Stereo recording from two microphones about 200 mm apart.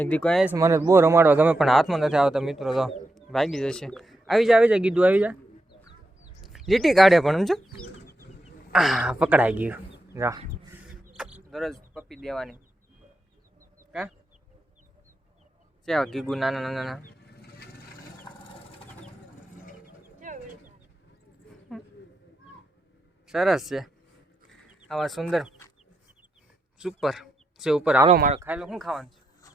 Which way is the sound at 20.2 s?
40° right (ahead or behind).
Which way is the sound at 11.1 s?
5° right (ahead or behind).